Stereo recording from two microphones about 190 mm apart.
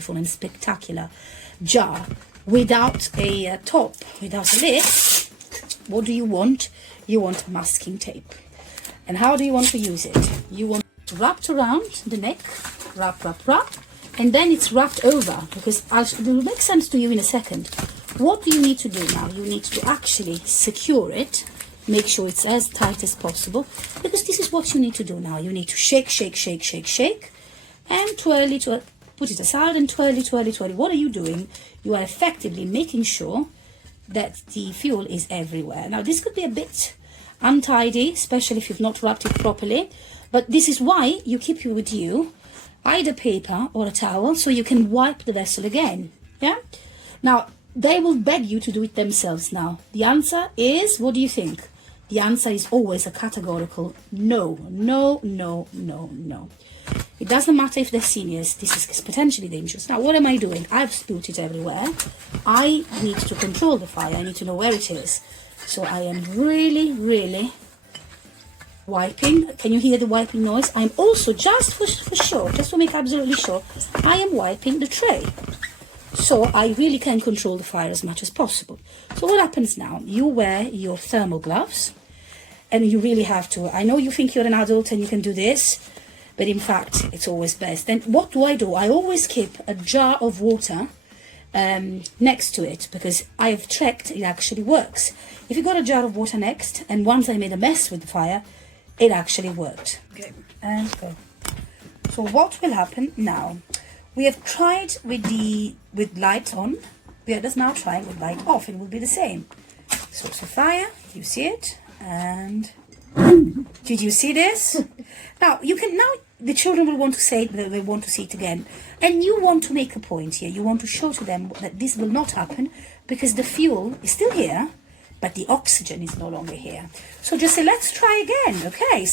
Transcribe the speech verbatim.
and spectacular jar without a uh, top, without a lid. What do you want? You want masking tape. And how do you want to use it? You want it wrapped around the neck, wrap, wrap, wrap, and then it's wrapped over, because I'll, it will make sense to you in a second. What do you need to do now? You need to actually secure it, make sure it's as tight as possible, because this is what you need to do now. You need to shake, shake, shake, shake, shake, and twirly, twirly. Put it aside and twirly, twirly, twirly. What are you doing? You are effectively making sure that the fuel is everywhere. Now, this could be a bit untidy, especially if you've not wrapped it properly, but this is why you keep it with you, either paper or a towel, so you can wipe the vessel again. Yeah? Now, they will beg you to do it themselves now. The answer is, what do you think? The answer is always a categorical no, no, no, no, no. It doesn't matter if they're seniors, this is potentially dangerous. Now, what am I doing? I've spilled it everywhere. I need to control the fire. I need to know where it is. So I am really, really wiping. Can you hear the wiping noise? I'm also, just for, for sure, just to make absolutely sure, I am wiping the tray. So I really can control the fire as much as possible. So what happens now? You wear your thermal gloves, and you really have to. I know you think you're an adult and you can do this, but in fact, it's always best. And what do I do? I always keep a jar of water um, next to it, because I've checked it actually works. If you got a jar of water next, and once I made a mess with the fire, it actually worked. Okay, and go. So what will happen now? We have tried with the with light on. We are just now trying with light off. It will be the same. So it's a fire. You see it, and did you see this? Now you can now. The children will want to say it, but they want to see it again. And you want to make a point here. You want to show to them that this will not happen, because the fuel is still here, but the oxygen is no longer here. So just say, let's try again. Okay.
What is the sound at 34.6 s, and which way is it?
A woman's voice, 30° left (ahead or behind).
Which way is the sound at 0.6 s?
40° left (ahead or behind).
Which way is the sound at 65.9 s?
25° left (ahead or behind).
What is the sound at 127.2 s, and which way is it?
Speech, 45° left (ahead or behind).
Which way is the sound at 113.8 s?
45° left (ahead or behind).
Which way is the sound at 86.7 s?
35° left (ahead or behind).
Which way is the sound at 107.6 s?
40° left (ahead or behind).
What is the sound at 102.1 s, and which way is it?
A woman's voice, 40° left (ahead or behind).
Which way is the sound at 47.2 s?
30° left (ahead or behind).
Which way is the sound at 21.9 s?
30° left (ahead or behind).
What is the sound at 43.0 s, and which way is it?
Speech, 35° left (ahead or behind).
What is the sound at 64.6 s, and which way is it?
Speech, 25° left (ahead or behind).